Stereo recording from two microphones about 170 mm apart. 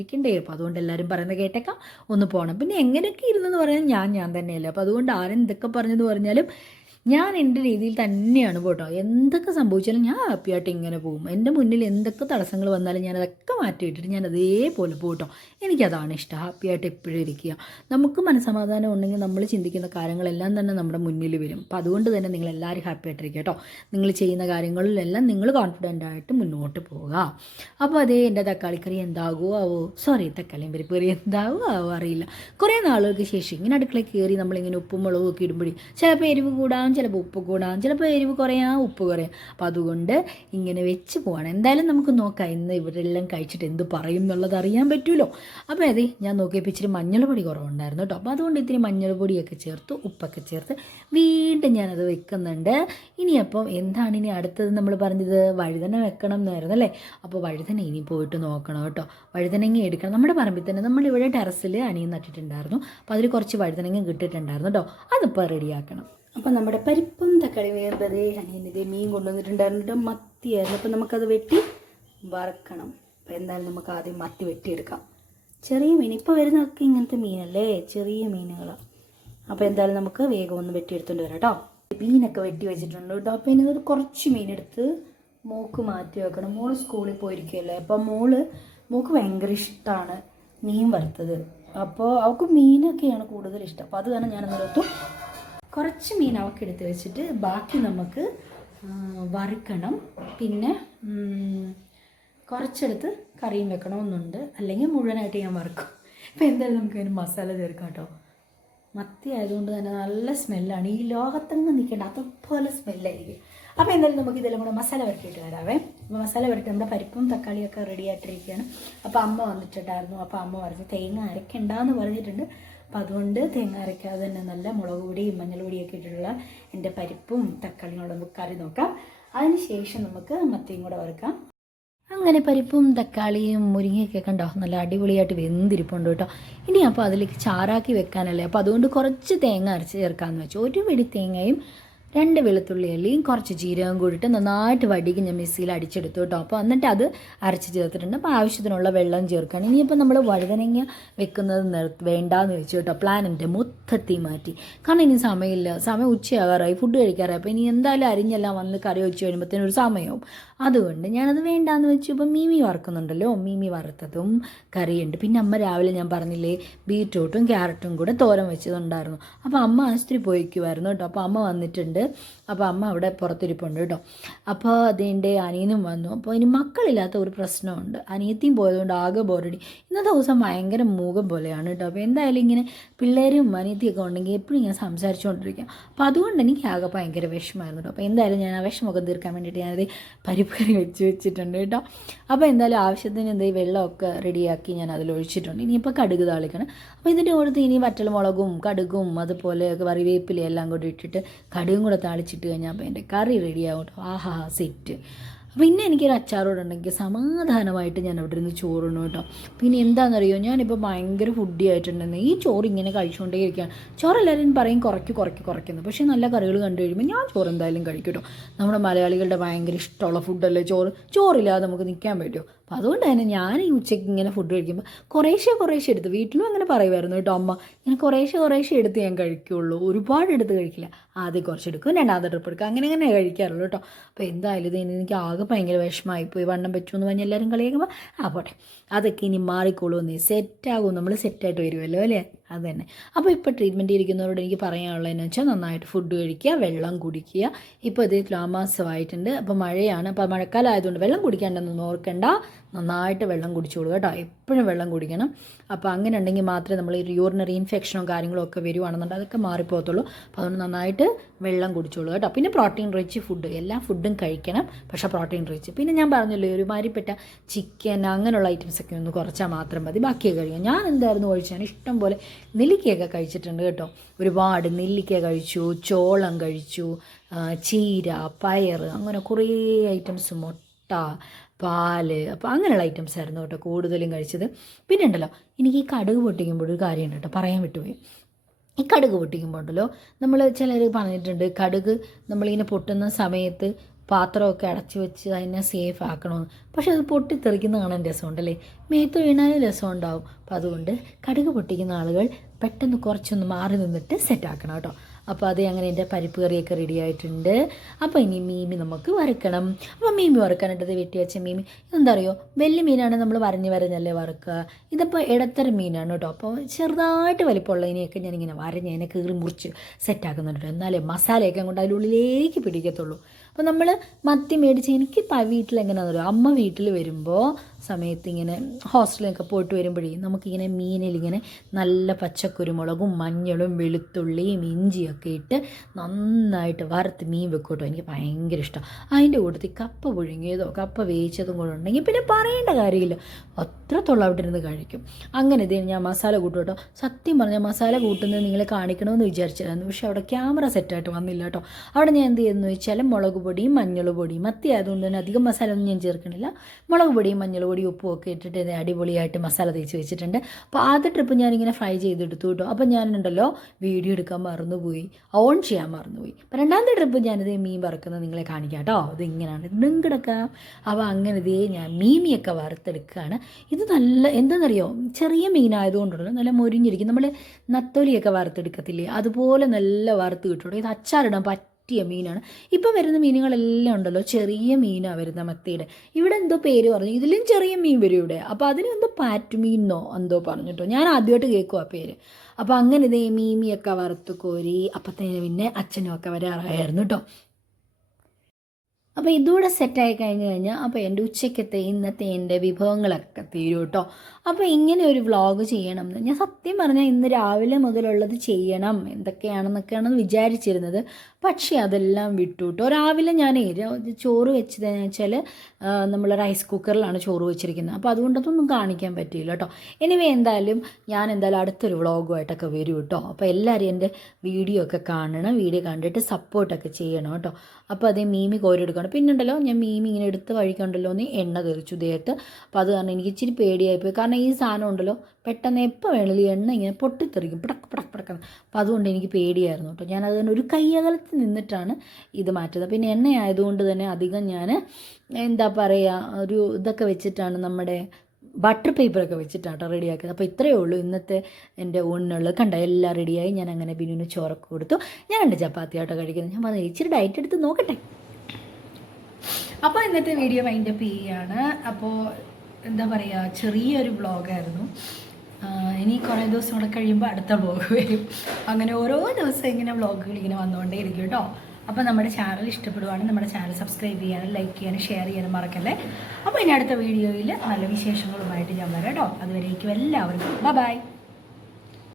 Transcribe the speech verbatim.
ണ്ടേ അപ്പോൾ അതുകൊണ്ട് എല്ലാവരും പറയുന്നത് കേട്ടേക്കാം, ഒന്ന് പോകണം. പിന്നെ എങ്ങനെയൊക്കെ ഇരുന്നെന്ന് പറയാൻ ഞാൻ ഞാൻ തന്നെയല്ലേ. അപ്പോൾ അതുകൊണ്ട് ആരും എന്തൊക്കെ പറഞ്ഞെന്ന് പറഞ്ഞാലും ഞാൻ എൻ്റെ രീതിയിൽ തന്നെയാണ് പോട്ടോ. എന്തൊക്കെ സംഭവിച്ചാലും ഞാൻ ഹാപ്പിയായിട്ട് ഇങ്ങനെ പോകും. എൻ്റെ മുന്നിൽ എന്തൊക്കെ തടസ്സങ്ങൾ വന്നാലും ഞാനതൊക്കെ മാറ്റിയിട്ടിട്ട് ഞാൻ അതേപോലെ പോട്ടോ. എനിക്കതാണ് ഇഷ്ടം, ഹാപ്പിയായിട്ട് എപ്പോഴും ഇരിക്കുക. നമുക്ക് മനസ്സമാധാനം ഉണ്ടെങ്കിൽ നമ്മൾ ചിന്തിക്കുന്ന കാര്യങ്ങളെല്ലാം തന്നെ നമ്മുടെ മുന്നിൽ വരും. അപ്പോൾ അതുകൊണ്ട് തന്നെ നിങ്ങളെല്ലാവരും ഹാപ്പിയായിട്ടിരിക്കുക കേട്ടോ. നിങ്ങൾ ചെയ്യുന്ന കാര്യങ്ങളിലെല്ലാം നിങ്ങൾ കോൺഫിഡൻ്റ് ആയിട്ട് മുന്നോട്ട് പോവുക. അപ്പോൾ അതേ എൻ്റെ തക്കാളിക്കറി എന്താകുമോ ആവോ, സോറി തക്കാളിയും പരിപ്പ് കറി എന്താകുമോ ആവോ അറിയില്ല. കുറേ നാളുകൾക്ക് ശേഷം ഇങ്ങനെ അടുക്കളയിൽ കയറി നമ്മളിങ്ങനെ ഉപ്പും മുളകും ഒക്കെ ഇടുമ്പോഴേ ചിലപ്പോൾ എരിവ് കൂടാൻ, ചിലപ്പോൾ ഉപ്പ് കൂടാം, ചിലപ്പോൾ എരിവ് കുറയാം, ഉപ്പ് കുറയാം. അപ്പോൾ അതുകൊണ്ട് ഇങ്ങനെ വെച്ച് പോവാണ്. എന്തായാലും നമുക്ക് നോക്കാം ഇന്ന് ഇവരെല്ലാം കഴിച്ചിട്ട് എന്ത് പറയും എന്നുള്ളത് അറിയാൻ പറ്റുമല്ലോ. അപ്പോൾ അതെ ഞാൻ നോക്കിയപ്പോൾ ഇച്ചിരി മഞ്ഞൾപ്പൊടി കുറവുണ്ടായിരുന്നു കേട്ടോ. അപ്പോൾ അതുകൊണ്ട് ഇത്തിരി മഞ്ഞൾപ്പൊടിയൊക്കെ ചേർത്ത് ഉപ്പൊക്കെ ചേർത്ത് വീണ്ടും ഞാനത് വെക്കുന്നുണ്ട്. ഇനിയപ്പം എന്താണ് ഇനി അടുത്തത് നമ്മൾ പറഞ്ഞത്, വഴുതന വെക്കണം എന്നായിരുന്നു അല്ലേ. അപ്പോൾ വഴുതന ഇനി പോയിട്ട് നോക്കണം കേട്ടോ. വഴുതനങ്ങ എടുക്കണം. നമ്മുടെ പറമ്പിൽ തന്നെ നമ്മളിവിടെ ടെറസിൽ അനിയൻ നട്ടിട്ടുണ്ടായിരുന്നു. അപ്പോൾ അതിൽ കുറച്ച് വഴുതനങ്ങ കിട്ടിയിട്ടുണ്ടായിരുന്നു കേട്ടോ. അതിപ്പോൾ റെഡിയാക്കണം. അപ്പോൾ നമ്മുടെ പരിപ്പും തക്കാളി വേണ്ടതേ അനിയനിതേ മീൻ കൊണ്ടുവന്നിട്ടുണ്ടായിരുന്നു, മത്തിയായിരുന്നു. അപ്പോൾ നമുക്കത് വെട്ടി വറക്കണം. അപ്പോൾ എന്തായാലും നമുക്ക് ആദ്യം മത്തി വെട്ടിയെടുക്കാം. ചെറിയ മീൻ ഇപ്പോൾ വരുന്നതൊക്കെ ഇങ്ങനത്തെ മീനല്ലേ, ചെറിയ മീനുകളാണ്. അപ്പോൾ എന്തായാലും നമുക്ക് വേഗം ഒന്ന് വെട്ടിയെടുത്തുകൊണ്ട് വരാം കേട്ടോ. മീനൊക്കെ വെട്ടി വെച്ചിട്ടുണ്ട് കേട്ടോ. അപ്പോൾ ഇനി കുറച്ച് മീനെടുത്ത് മോൾക്ക് മാറ്റി വെക്കണം. മോള് സ്കൂളിൽ പോയിരിക്കുകയല്ലേ. അപ്പോൾ മോള് മോൾക്ക് ഭയങ്കര ഇഷ്ടമാണ് മീൻ വറുത്തത്. അപ്പോൾ അവൾക്ക് മീനൊക്കെയാണ് കൂടുതൽ ഇഷ്ടം. അപ്പോൾ അത് തന്നെ ഞാനൊന്നെടുത്തു കുറച്ച് മീൻ അവൾക്ക് എടുത്ത് വെച്ചിട്ട് ബാക്കി നമുക്ക് വറുക്കണം. പിന്നെ കുറച്ചെടുത്ത് കറിയും വെക്കണമെന്നുണ്ട്, അല്ലെങ്കിൽ മുഴുവനായിട്ട് ഞാൻ വറുക്കും. അപ്പോൾ എന്തായാലും നമുക്ക് അതിന് മസാല ചേർക്കാം കേട്ടോ. മത്തി ആയതുകൊണ്ട് തന്നെ നല്ല സ്മെല്ലാണ്, ഈ ലോകത്തങ്ങ് നിൽക്കേണ്ട അതുപോലെ സ്മെല്ലായിരിക്കും. അപ്പോൾ എന്തായാലും നമുക്ക് ഇതെല്ലാം കൂടെ മസാല വരട്ടിയിട്ട് വരാവേ. അപ്പോൾ മസാല വരട്ടി നമ്മുടെ പരിപ്പും തക്കാളിയൊക്കെ റെഡി ആയിട്ടിരിക്കുകയാണ്. അപ്പോൾ അമ്മ വന്നിട്ടുണ്ടായിരുന്നു. അപ്പോൾ അമ്മ പറഞ്ഞ് തേങ്ങ അരയ്ക്കണ്ടെന്ന് പറഞ്ഞിട്ടുണ്ട്. അപ്പം അതുകൊണ്ട് തേങ്ങ അരയ്ക്കാതെ തന്നെ നല്ല മുളക് പൊടിയും മഞ്ഞൾ പൊടിയൊക്കെ ഇട്ടിട്ടുള്ള എൻ്റെ പരിപ്പും തക്കാളിയും കൂടെ നമുക്ക് കറി നോക്കാം. അതിന് ശേഷം നമുക്ക് മത്തിയും കൂടെ വറുക്കാം. അങ്ങനെ പരിപ്പും തക്കാളിയും മുരിങ്ങയൊക്കെ കണ്ടോ നല്ല അടിപൊളിയായിട്ട് വെന്തിരിപ്പുണ്ട് കേട്ടോ. ഇനി അപ്പോൾ അതിലേക്ക് ചാറാക്കി വെക്കാനല്ലേ. അപ്പോൾ അതുകൊണ്ട് കുറച്ച് തേങ്ങ അരച്ച് ചേർക്കാമെന്ന് വെച്ചു. ഒരു പിടി തേങ്ങയും രണ്ട് വെളുത്തുള്ളി അല്ലിയും കുറച്ച് ജീരകം കൂടിയിട്ട് നന്നായിട്ട് വടിക്ക് ഞാൻ മിക്സിയിൽ അടിച്ചെടുത്തു കേട്ടോ. അപ്പോൾ എന്നിട്ട് അത് അരച്ച് ചേർത്തിട്ടുണ്ട്. അപ്പോൾ ആവശ്യത്തിനുള്ള വെള്ളം ചേർക്കണം. ഇനിയിപ്പോൾ നമ്മൾ വഴുതനങ്ങ വെക്കുന്നത് നിർ വേണ്ടാന്ന് വെച്ചു കേട്ടോ. പ്ലാൻ എൻ്റെ മൊത്തത്തിൽ മാറ്റി. കാരണം ഇനി സമയമില്ല, സമയം ഉച്ചയാകാറായി, ഫുഡ് കഴിക്കാറായി. അപ്പോൾ ഇനി എന്തായാലും അരിഞ്ഞെല്ലാം വന്ന് കറി വെച്ച് കഴിയുമ്പോഴത്തേനും ഒരു സമയവും. അതുകൊണ്ട് ഞാനത് വേണ്ടാന്ന് വെച്ചു. ഇപ്പം മീമി വറുക്കുന്നുണ്ടല്ലോ, മീമി വറുത്തതും കറിയുണ്ട്. പിന്നെ അമ്മ രാവിലെ ഞാൻ പറഞ്ഞില്ലേ ബീറ്റ്റൂട്ടും ക്യാരറ്റും കൂടെ തോരൻ വെച്ചതുണ്ടായിരുന്നു. അപ്പോൾ അമ്മ ആശുപത്രി പോയിക്കുമായിരുന്നു കേട്ടോ. അപ്പോൾ അമ്മ വന്നിട്ടുണ്ട്. അപ്പോൾ അമ്മ അവിടെ പുറത്തിരിപ്പുണ്ട് കേട്ടോ. അപ്പോൾ അതിൻ്റെ അനിയനും വന്നു. അപ്പോൾ ഇനി മക്കളില്ലാത്ത ഒരു പ്രശ്നമുണ്ട്. അനിയത്തിയും പോയതുകൊണ്ട് ആകെ ബോറടി. ഇന്നത്തെ ദിവസം ഭയങ്കര മൂകം പോലെയാണ് കേട്ടോ. അപ്പോൾ എന്തായാലും ഇങ്ങനെ പിള്ളേരും അനിയത്തിയൊക്കെ ഉണ്ടെങ്കിൽ എപ്പോഴും ഇങ്ങനെ സംസാരിച്ചുകൊണ്ടിരിക്കാം. അപ്പോൾ അതുകൊണ്ട് എനിക്ക് ആകെ ഭയങ്കര വിഷമമായിരുന്നു കേട്ടോ. അപ്പോൾ എന്തായാലും ഞാൻ ആ വിഷമൊക്കെ തീർക്കാൻ വേണ്ടിയിട്ട് ഞാനത് പരിപ്പ് കറി വെച്ച് വെച്ചിട്ടുണ്ട് കേട്ടോ. അപ്പോൾ എന്തായാലും ആവശ്യത്തിന് എന്തെങ്കിലും വെള്ളമൊക്കെ റെഡിയാക്കി ഞാൻ അതിൽ ഒഴിച്ചിട്ടുണ്ട്. ഇനിയിപ്പോൾ കടുക് താളിക്കണം. അപ്പോൾ ഇതിൻ്റെ കൂടെ ഇനി വറ്റൽമുളകും കടുകും അതുപോലെ കറിവേപ്പിലയും എല്ലാം കൂടി ഇട്ടിട്ട് കടുകും കൂടെ താളിച്ചിട്ട് കഴിഞ്ഞാൽ അപ്പോൾ എൻ്റെ കറി റെഡിയാകും കേട്ടോ. ആഹാ സെറ്റ്. പിന്നെ എനിക്കൊരു അച്ചാറോടുണ്ടെങ്കിൽ സമാധാനമായിട്ട് ഞാൻ അവിടെ ഇരുന്ന് ചോറുണ്ണു കേട്ടോ. പിന്നെ എന്താണെന്നറിയോ, ഞാനിപ്പോൾ ഭയങ്കര ഫുഡി ആയിട്ടുണ്ടെന്ന് ഈ ചോറ് ഇങ്ങനെ കഴിച്ചുകൊണ്ടേ ഇരിക്കുകയാണ്. ചോറ് എല്ലാവരും പറയും കുറയ്ക്ക് കുറയ്ക്ക് കുറയ്ക്കുന്നു. പക്ഷേ നല്ല കറികൾ കണ്ടു കഴിയുമ്പോൾ ഞാൻ ചോറ് എന്തായാലും കഴിക്കും കേട്ടോ. നമ്മുടെ മലയാളികളുടെ ഭയങ്കര ഇഷ്ടമുള്ള ഫുഡല്ലേ ചോറ്. ചോറില്ലാതെ നമുക്ക് നിൽക്കാൻ പറ്റുമോ? അപ്പോൾ അതുകൊണ്ട് തന്നെ ഞാൻ ഈ ഉച്ചയ്ക്ക് ഇങ്ങനെ ഫുഡ് കഴിക്കുമ്പോൾ കുറേശ്ശെ കുറേശ്ശെ എടുത്ത്, വീട്ടിലും അങ്ങനെ പറയുമായിരുന്നു കേട്ടോ അമ്മ, ഇങ്ങനെ കുറേശ്ശെ കുറേശ്ശെ എടുത്ത് ഞാൻ കഴിക്കുകയുള്ളൂ, ഒരുപാട് എടുത്ത് കഴിക്കില്ല. ആദ്യം കുറച്ചെടുക്കും, രണ്ടാമത്തെ ട്രിപ്പ് എടുക്കും, അങ്ങനെ അങ്ങനെ കഴിക്കാറുള്ളൂ കേട്ടോ. അപ്പോൾ എന്തായാലും ഇത് എനിക്ക് ആകെ ഭയങ്കര വിഷമമായിപ്പോയി. വണ്ണം പറ്റുമെന്ന് പറഞ്ഞ് എല്ലാവരും കളിയാക്കുമ്പോൾ ആ പോട്ടെ, അതൊക്കെ ഇനി മാറിക്കോളൂ, നീ സെറ്റാകും, നമ്മൾ സെറ്റായിട്ട് വരുമല്ലോ അല്ലേ. അത് തന്നെ. അപ്പോൾ ഇപ്പോൾ ട്രീറ്റ്മെൻറ്റ് ഇരിക്കുന്നവരോട് എനിക്ക് പറയാനുള്ളതെന്ന് വെച്ചാൽ നന്നായിട്ട് ഫുഡ് കഴിക്കുക, വെള്ളം കുടിക്കുക. ഇപ്പോൾ ഇത് തുലാമാസമായിട്ടുണ്ട്, അപ്പോൾ മഴയാണ്, അപ്പോൾ മഴക്കാലം ആയതുകൊണ്ട് വെള്ളം കുടിക്കാണ്ടെന്നൊന്നും ഓർക്കണ്ട, നന്നായിട്ട് വെള്ളം കുടിച്ചോളൂ കേട്ടോ, എപ്പോഴും വെള്ളം കുടിക്കണം. അപ്പോൾ അങ്ങനെ ഉണ്ടെങ്കിൽ മാത്രമേ നമ്മൾ ഈ യൂറിനറി ഇൻഫെക്ഷനോ കാര്യങ്ങളോ ഒക്കെ വരുവാണെന്നുണ്ടെങ്കിൽ അതൊക്കെ മാറിപ്പോകത്തുള്ളൂ. അപ്പോൾ അതുകൊണ്ട് നന്നായിട്ട് വെള്ളം കുടിച്ചോളൂ കേട്ടോ. പിന്നെ പ്രോട്ടീൻ റിച്ച് ഫുഡ്, എല്ലാ ഫുഡും കഴിക്കണം, പക്ഷേ പ്രോട്ടീൻ റിച്ച്. പിന്നെ ഞാൻ പറഞ്ഞല്ലോ ഒരുമാതിരിപ്പെട്ട ചിക്കൻ അങ്ങനെയുള്ള ഐറ്റംസൊക്കെ ഒന്ന് കുറച്ചാൽ മാത്രം മതി, ബാക്കിയൊക്കെ കഴിക്കാം. ഞാൻ എന്തായിരുന്നു കഴിച്ചാൽ ഇഷ്ടം പോലെ നെല്ലിക്കയൊക്കെ കഴിച്ചിട്ടുണ്ട് കേട്ടോ, ഒരുപാട് നെല്ലിക്ക കഴിച്ചു, ചോളം കഴിച്ചു, ചീര, പയർ, അങ്ങനെ കുറേ ഐറ്റംസ്, മുട്ട, പാല്, അപ്പോൾ അങ്ങനെയുള്ള ഐറ്റംസ് ആയിരുന്നു കേട്ടോ കൂടുതലും കഴിച്ചത്. പിന്നെ ഉണ്ടല്ലോ എനിക്ക് ഈ കടുക് പൊട്ടിക്കുമ്പോൾ ഒരു കാര്യമുണ്ട് കേട്ടോ, പറയാൻ വിട്ടുപോയി. ഈ കടുക് പൊട്ടിക്കുമ്പോൾ ഉണ്ടല്ലോ നമ്മൾ ചിലർ പറഞ്ഞിട്ടുണ്ട് കടുക് നമ്മളിങ്ങനെ പൊട്ടുന്ന സമയത്ത് പാത്രമൊക്കെ അടച്ചു വെച്ച് അതിനെ സേഫ് ആക്കണമെന്ന്. പക്ഷെ അത് പൊട്ടിത്തെറിക്കുന്ന കാണാൻ രസമുണ്ടല്ലേ, മേത്ത് വീണാലും രസമുണ്ടാവും. അപ്പോൾ അതുകൊണ്ട് കടുക് പൊട്ടിക്കുന്ന ആളുകൾ പെട്ടെന്ന് കുറച്ചൊന്ന് മാറി നിന്നിട്ട് സെറ്റാക്കണം കേട്ടോ. അപ്പോൾ അത് അങ്ങനെ എൻ്റെ പരിപ്പ് കറിയൊക്കെ റെഡി ആയിട്ടുണ്ട്. അപ്പോൾ ഇനി മീമി നമുക്ക് വറുക്കണം. അപ്പോൾ മീമി വറുക്കാനായിട്ടത് വെട്ടി വെച്ച മീമി ഇതെന്താ അറിയോ, വലിയ മീനാണ് നമ്മൾ വരഞ്ഞ് വരഞ്ഞല്ലേ വറുക്കുക. ഇതിപ്പോൾ ഇടത്തരം മീനാണ് കേട്ടോ. അപ്പോൾ ചെറുതായിട്ട് വലിപ്പമുള്ളതിനെയൊക്കെ ഞാനിങ്ങനെ വരഞ്ഞ് അതിനെ കീറി മുറിച്ച് സെറ്റാക്കുന്നുണ്ട്, എന്നാലേ മസാലയൊക്കെ കൊണ്ട് അതിനുള്ളിലേക്ക് പിടിക്കത്തുള്ളൂ. അപ്പോൾ നമ്മൾ മത്തി മേടിച്ച് എനിക്ക് വീട്ടിൽ എങ്ങനെയാണെന്ന് പറയുക, അമ്മ വീട്ടിൽ വരുമ്പോൾ സമയത്ത് ഇങ്ങനെ ഹോസ്റ്റലിലൊക്കെ പോയിട്ട് വരുമ്പോഴേ നമുക്കിങ്ങനെ മീനിലിങ്ങനെ നല്ല പച്ചക്കുരുമുളകും മഞ്ഞളും വെളുത്തുള്ളിയും ഇഞ്ചിയൊക്കെ ഇട്ട് നന്നായിട്ട് വറുത്ത് മീൻ വെക്കും കേട്ടോ. എനിക്ക് ഭയങ്കര ഇഷ്ടം. അതിൻ്റെ കൂട്ടത്തിൽ കപ്പ പുഴുങ്ങിയതോ കപ്പ വേവിച്ചതും കൂടെ ഉണ്ടെങ്കിൽ പിന്നെ പറയേണ്ട കാര്യമില്ല, അത്രത്തോളം അവിടെ ഇരുന്ന് കഴിക്കും. അങ്ങനെ ഇത് ഞാൻ മസാല കൂട്ടും കേട്ടോ. സത്യം പറഞ്ഞാൽ മസാല കൂട്ടുന്നത് നിങ്ങളെ കാണിക്കണമെന്ന് വിചാരിച്ചിരുന്നു, പക്ഷേ അവിടെ ക്യാമറ സെറ്റായിട്ട് വന്നില്ല കേട്ടോ. അവിടെ ഞാൻ എന്ത് ചെയ്യുന്നു വെച്ചാൽ മുളക് പൊടിയും മഞ്ഞൾ പൊടിയും, മത്തി ആയതുകൊണ്ട് തന്നെ അധികം മസാല ഒന്നും ഞാൻ ചേർക്കണില്ല, മുളക് പൊടിയും മഞ്ഞൾ പൊടിയും ഉപ്പും ഒക്കെ ഇട്ടിട്ട് അടിപൊളിയായിട്ട് മസാല തേച്ച് വെച്ചിട്ടുണ്ട്. അപ്പോൾ ആദ്യ ട്രിപ്പ് ഞാനിങ്ങനെ ഫ്രൈ ചെയ്തെടുത്തു കേട്ടോ. അപ്പോൾ ഞാനുണ്ടല്ലോ വീഡിയോ എടുക്കാൻ മറന്നുപോയി, ഓൺ ചെയ്യാൻ മറന്നുപോയി. അപ്പോൾ രണ്ടാമത്തെ ട്രിപ്പ് ഞാനിത് മീൻ വറുക്കുന്നത് നിങ്ങളെ കാണിക്കാം കേട്ടോ. ഇത് ഇങ്ങനെയാണ് ഇടും കിടക്കാം. അപ്പോൾ അങ്ങനെ ഇതേ ഞാൻ മീമിയൊക്കെ വറുത്തെടുക്കുകയാണ്. ഇത് നല്ല എന്താണെന്നറിയോ, ചെറിയ മീനായതുകൊണ്ടുണ്ടല്ലോ നല്ല മൊരിഞ്ഞിരിക്കും. നമ്മൾ നത്തോലിയൊക്കെ വറുത്തെടുക്കത്തില്ലേ, അതുപോലെ നല്ല വറുത്ത് കിട്ടുള്ളൂ. ഇത് അച്ചാറിടാൻ പറ്റും പറ്റിയ മീനാണ്. ഇപ്പം വരുന്ന മീനുകളെല്ലാം ഉണ്ടല്ലോ ചെറിയ മീനാണ് വരുന്ന മത്തിയുടെ. ഇവിടെ എന്തോ പേര് പറഞ്ഞു, ഇതിലും ചെറിയ മീൻ വരും ഇവിടെ. അപ്പോൾ അതിനെന്തോ പാറ്റുമീനോ എന്തോ പറഞ്ഞിട്ടോ, ഞാൻ ആദ്യമായിട്ട് കേൾക്കും ആ പേര്. അപ്പോൾ അങ്ങനെ ഇതേ മീമിയൊക്കെ വറുത്ത് കോരി അപ്പത്തേന് പിന്നെ അച്ഛനും ഒക്കെ വരാറായിരുന്നു കേട്ടോ. അപ്പോൾ ഇതുകൂടെ സെറ്റായി കഴിഞ്ഞ് കഴിഞ്ഞാൽ അപ്പോൾ എൻ്റെ ഉച്ചയ്ക്കത്തെ ഇന്നത്തെ എൻ്റെ വിഭവങ്ങളൊക്കെ തീരും കേട്ടോ. അപ്പോൾ ഇങ്ങനെ ഒരു വ്ളോഗ് ചെയ്യണം എന്ന് ഞാൻ സത്യം പറഞ്ഞാൽ ഇന്ന് രാവിലെ മുതലുള്ളത് ചെയ്യണം എന്തൊക്കെയാണെന്നൊക്കെയാണെന്ന് വിചാരിച്ചിരുന്നത്. പക്ഷേ അതെല്ലാം വിട്ടു കേട്ടോ. രാവിലെ ഞാൻ ചോറ് വെച്ചതെന്ന് വെച്ചാൽ നമ്മൾ റൈസ് കുക്കറിലാണ് ചോറ് വെച്ചിരിക്കുന്നത്. അപ്പോൾ അതുകൊണ്ടതൊന്നും കാണിക്കാൻ പറ്റിയില്ല കേട്ടോ. എനിവേ എന്തായാലും ഞാൻ എന്തായാലും അടുത്തൊരു വ്ളോഗുമായിട്ടൊക്കെ വരും കേട്ടോ. അപ്പോൾ എല്ലാവരും എൻ്റെ വീഡിയോ ഒക്കെ കാണണം, വീഡിയോ കണ്ടിട്ട് സപ്പോർട്ടൊക്കെ ചെയ്യണം കേട്ടോ. അപ്പോൾ അതേ മീമി കോരെടുക്കണം. പിന്നുണ്ടല്ലോ ഞാൻ മീമി ഇങ്ങനെ എടുത്ത് വഴിക്കുണ്ടല്ലോ എന്ന് എണ്ണ തെറിച്ചു ദേഹത്ത്. അപ്പോൾ അത് കാരണം എനിക്ക് ഇച്ചിരി പേടിയായിപ്പോയി. കാരണം ഈ സാധനം ഉണ്ടല്ലോ പെട്ടെന്ന് എപ്പോൾ വേണമെങ്കിലും എണ്ണ ഇങ്ങനെ പൊട്ടിത്തെറിക്കും, പിടക്ക് പിടക്ക് പിടക്കണം. അപ്പോൾ അതുകൊണ്ട് എനിക്ക് പേടിയായിരുന്നു കേട്ടോ. ഞാൻ അത് തന്നെ ഒരു കയ്യകലത്ത് നിന്നിട്ടാണ് ഇത് മാറ്റുന്നത്. പിന്നെ എണ്ണ ആയതുകൊണ്ട് തന്നെ അധികം ഞാൻ എന്താ പറയുക ഒരു ഇതൊക്കെ വെച്ചിട്ടാണ് നമ്മുടെ ബട്ടർ പേപ്പറൊക്കെ വെച്ചിട്ടാട്ടോ റെഡിയാക്കിയത്. അപ്പോൾ ഇത്രയേ ഉള്ളൂ ഇന്നത്തെ എൻ്റെ ഊണിനുള്ളത്. കണ്ട എല്ലാം റെഡിയായി. ഞാൻ അങ്ങനെ ബിനുവിന് ചോറൊക്കെ കൊടുത്തു. ഞാൻ എൻ്റെ ചപ്പാത്തി ആട്ടോ കഴിക്കുന്നത്. ഞാൻ പറഞ്ഞു ഇച്ചിരി ഡയറ്റ് എടുത്ത് നോക്കട്ടെ. അപ്പോൾ ഇന്നത്തെ വീഡിയോ വൈൻഡപ്പ് ചെയ്യുകയാണ്. അപ്പോൾ എന്താ പറയുക ചെറിയൊരു വ്ളോഗായിരുന്നു. ഇനി കുറേ ദിവസം കൂടെ കഴിയുമ്പോൾ അടുത്ത വ്ളോഗ് വരും. അങ്ങനെ ഓരോ ദിവസം ഇങ്ങനെ വ്ളോഗുകൾ ഇങ്ങനെ വന്നുകൊണ്ടേ ഇരിക്കും കേട്ടോ. അപ്പോൾ നമ്മുടെ ചാനൽ ഇഷ്ടപ്പെടുവാണെങ്കിൽ നമ്മുടെ ചാനൽ സബ്സ്ക്രൈബ് ചെയ്യാനും ലൈക്ക് ചെയ്യാനും ഷെയർ ചെയ്യാനും മറക്കല്ലേ. അപ്പോൾ ഇനി അടുത്ത വീഡിയോയിൽ നല്ല വിശേഷങ്ങളുമായിട്ട് ഞാൻ വരാം കേട്ടോ. അതുവരേക്കും എല്ലാവർക്കും ബൈ ബൈ.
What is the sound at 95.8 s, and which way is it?
A woman's voice, 5° left (ahead or behind).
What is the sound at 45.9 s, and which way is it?
Speech, centre (ahead or behind).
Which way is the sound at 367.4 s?
Centre (ahead or behind).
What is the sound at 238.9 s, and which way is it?
A woman's voice, centre (ahead or behind).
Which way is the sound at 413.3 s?
Centre (ahead or behind).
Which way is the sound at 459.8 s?
Centre (ahead or behind).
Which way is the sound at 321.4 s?
5° right (ahead or behind).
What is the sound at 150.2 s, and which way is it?
A woman's voice, 10° right (ahead or behind).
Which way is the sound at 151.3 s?
5° left (ahead or behind).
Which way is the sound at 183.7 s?
Centre (ahead or behind).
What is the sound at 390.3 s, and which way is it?
A woman's voice, centre (ahead or behind).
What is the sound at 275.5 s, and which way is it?
A woman's voice, centre (ahead or behind).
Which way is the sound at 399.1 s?
10° right (ahead or behind).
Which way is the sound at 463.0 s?
Centre (ahead or behind).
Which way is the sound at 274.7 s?
10° right (ahead or behind).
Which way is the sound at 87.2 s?
15° right (ahead or behind).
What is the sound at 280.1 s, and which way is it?
A woman's voice, centre (ahead or behind).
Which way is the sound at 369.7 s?
15° right (ahead or behind).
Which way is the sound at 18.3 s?
15° right (ahead or behind).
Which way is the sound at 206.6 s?
5° right (ahead or behind).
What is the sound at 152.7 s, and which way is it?
A woman's voice, 15° right (ahead or behind).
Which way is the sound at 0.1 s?
10° right (ahead or behind).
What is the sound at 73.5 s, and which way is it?
Speech, 20° right (ahead or behind).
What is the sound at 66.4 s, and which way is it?
Speech, 30° right (ahead or behind).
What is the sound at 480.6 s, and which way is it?
A woman's voice, 5° right (ahead or behind).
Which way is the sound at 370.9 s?
5° left (ahead or behind).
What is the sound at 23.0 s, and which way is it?
A woman's voice, 10° right (ahead or behind).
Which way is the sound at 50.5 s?
5° right (ahead or behind).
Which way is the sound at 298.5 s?
Centre (ahead or behind).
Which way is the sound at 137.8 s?
Centre (ahead or behind).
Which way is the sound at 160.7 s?
Centre (ahead or behind).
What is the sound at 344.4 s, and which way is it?
A woman's voice, 5° right (ahead or behind).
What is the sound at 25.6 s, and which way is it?
A woman's voice, 15° right (ahead or behind).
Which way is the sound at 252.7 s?
Centre (ahead or behind).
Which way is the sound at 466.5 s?
Centre (ahead or behind).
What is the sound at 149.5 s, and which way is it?
A woman's voice, 25° right (ahead or behind).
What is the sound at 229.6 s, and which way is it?
A woman's voice, centre (ahead or behind).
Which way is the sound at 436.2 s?
5° right (ahead or behind).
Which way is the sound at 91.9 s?
5° right (ahead or behind).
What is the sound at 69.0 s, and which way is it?
Speech, 20° right (ahead or behind).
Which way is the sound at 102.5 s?
Centre (ahead or behind).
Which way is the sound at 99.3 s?
5° left (ahead or behind).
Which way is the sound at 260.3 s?
5° left (ahead or behind).